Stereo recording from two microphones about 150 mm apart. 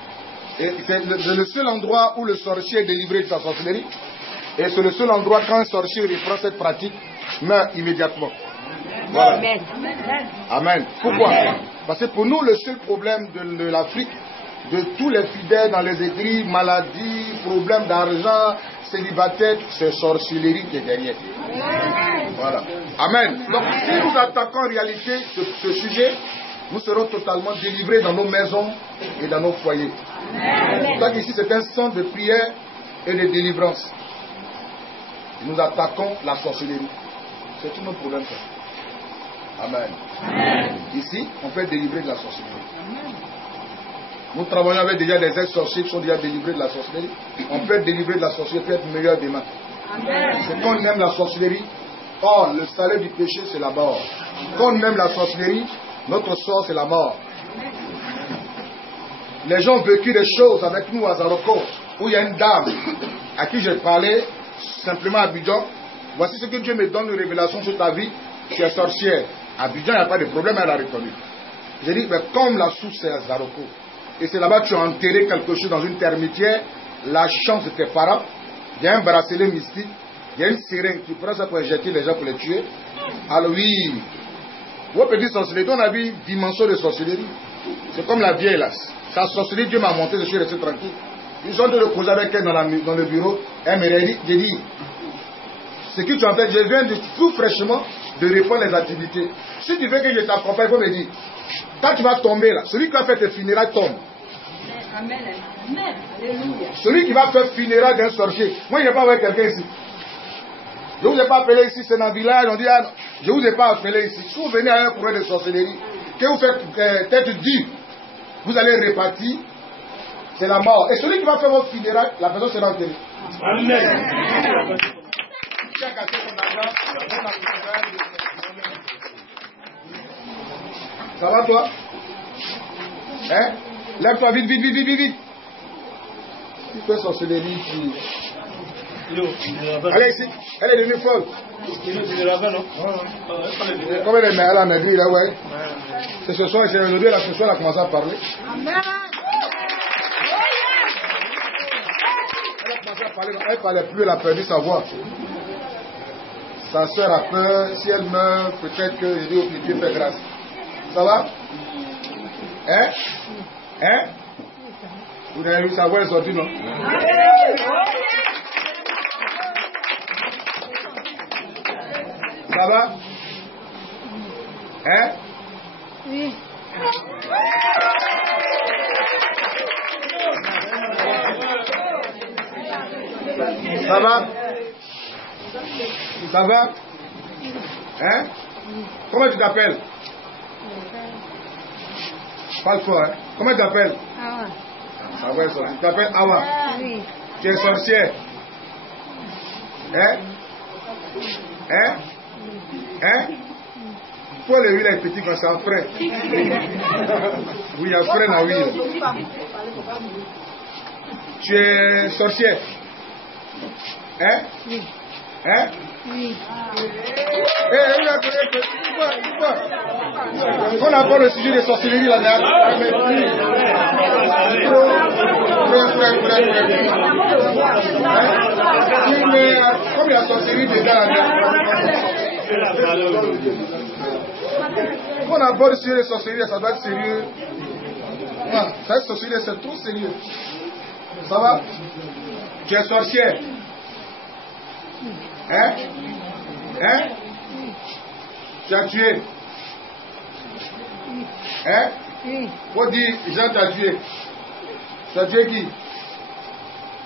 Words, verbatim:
Et c'est le, le seul endroit où le sorcier est délivré de sa sorcellerie. Et c'est le seul endroit quand un sorcier reprend cette pratique, meurt immédiatement. Voilà. Amen. Amen. Pourquoi? Amen. Parce que pour nous, le seul problème de, de l'Afrique, de tous les fidèles dans les églises, maladies, problèmes d'argent, célibataires, c'est sorcellerie qui est derrière. Voilà. Amen. Donc si nous attaquons en réalité ce, ce sujet, nous serons totalement délivrés dans nos maisons et dans nos foyers. C'est pour ça qu'ici c'est un centre de prière et de délivrance. Nous attaquons la sorcellerie. C'est tout notre problème. Amen. Amen. Ici, on peut être délivré de la sorcellerie. Amen. Nous travaillons avec déjà des ex-sorciers qui sont déjà délivrés de la sorcellerie. On peut être délivré de la sorcellerie, peut être meilleur demain. C'est quand on aime la sorcellerie. Oh, le salaire du péché, c'est la mort. Quand on aime la sorcellerie, notre sort, c'est la mort. Les gens ont vécu des choses avec nous à Zaroko, où il y a une dame à qui j'ai parlé, simplement à Abidjan. Voici ce que Dieu me donne une révélation sur ta vie. Tu es sorcière. À Abidjan, il n'y a pas de problème, elle a reconnu. J'ai dit, mais comme la source c'est à Zaroko, et c'est là-bas que tu as enterré quelque chose dans une termitière, la chance de tes parents, il y a un bracelet mystique, il y a une seringue, tu prends ça pour injecter les gens pour les tuer. Alors oui, vous pouvez dire sorcellerie, on a vu dimension de sorcellerie. C'est comme la vieille là. Sa sorcellerie, Dieu m'a monté, je suis resté tranquille. Ils ont de le poser avec elle dans, la, dans le bureau. Elle me dit, j'ai dit, ce que tu as fait, je viens de tout fraîchement de répondre les activités. Si tu veux que je t'accompagne, il faut me dire, quand tu vas tomber là, celui qui va faire tes funérailles tombe. Amen. Amen. Alléluia. Celui qui va faire funérailles d'un sorcier. Moi, je n'ai pas avec quelqu'un ici. Je ne vous ai pas appelé ici, c'est dans le village, on dit, ah non, je ne vous ai pas appelé ici. Si vous venez à un problème de sorcellerie, que vous faites euh, tête dure, vous allez répartir, c'est la mort. Et celui qui va faire votre funérailles, la personne sera enterrée. Amen. Ça va toi? Hein? Lève-toi vite, vite, vite, vite, vite. Tu fais sorcellerie, tu... Allez ici, elle est devenue folle. Comme elle est elle a maigri là, ouais. C'est ce soir, c'est aujourd'hui, là, ce soir, elle a commencé à parler. Elle a commencé à parler, elle ne parlait plus, elle a perdu sa voix. Sa soeur a peur, si elle meurt, peut-être que je dis au plus Dieu fait grâce. Ça va? Hein? Hein? Vous avez vu sa voix est sortie, non? Ça va? Hein? Oui. Ça va? Ça va? Hein? Comment tu t'appelles? Parle fort, hein? Comment tu t'appelles? Awa. Ça va, ça. Tu t'appelles Awa? Oui. Tu es sorcière? Hein? Hein? Hein? Pour les huiles, les petits, quand c'est un frère. Oui, il y a un frère dans l'huile. Tu es sorcière? Hein? Oui. Hein? Oui. Eh, hey, là, pourquoi, pourquoi? On a pas le sujet de sorcellerie là, là. Comme il y a sorcellerie déjà là, on a pas le sujet de sorcellerie, ça doit être sérieux. Ah, ça c'est sorcellerie, c'est trop sérieux. Ça va? Tu es sorcière? Hein? Hein? Tu as tué? Hein? Faut dire, Jean t'a tué. Tu as tué qui?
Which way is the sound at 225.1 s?
Centre (ahead or behind).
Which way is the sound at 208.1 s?
70° right (ahead or behind).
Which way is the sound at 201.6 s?
70° right (ahead or behind).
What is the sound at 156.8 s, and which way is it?
Speech, 30° right (ahead or behind).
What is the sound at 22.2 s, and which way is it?
A man's voice, centre (ahead or behind).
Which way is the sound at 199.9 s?
60° right (ahead or behind).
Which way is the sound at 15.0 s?
Centre (ahead or behind).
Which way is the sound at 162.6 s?
35° right (ahead or behind).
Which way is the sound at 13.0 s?
Centre (ahead or behind).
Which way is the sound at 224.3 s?
Centre (ahead or behind).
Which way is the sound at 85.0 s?
Centre (ahead or behind).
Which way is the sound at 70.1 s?
Centre (ahead or behind).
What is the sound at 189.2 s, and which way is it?
A man's voice, 65° right (ahead or behind).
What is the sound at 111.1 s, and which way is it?
A man's voice, 20° left (ahead or behind).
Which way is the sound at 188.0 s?
65° right (ahead or behind).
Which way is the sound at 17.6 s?
Centre (ahead or behind).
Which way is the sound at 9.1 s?
Centre (ahead or behind).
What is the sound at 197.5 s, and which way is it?
A man's voice, 60° right (ahead or behind).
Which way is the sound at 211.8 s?
60° right (ahead or behind).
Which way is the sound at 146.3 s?
60° right (ahead or behind).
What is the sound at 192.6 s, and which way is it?
Speech, 65° right (ahead or behind).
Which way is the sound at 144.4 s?
30° right (ahead or behind).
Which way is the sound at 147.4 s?
75° right (ahead or behind).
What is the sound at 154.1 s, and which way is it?
Speech, centre (ahead or behind).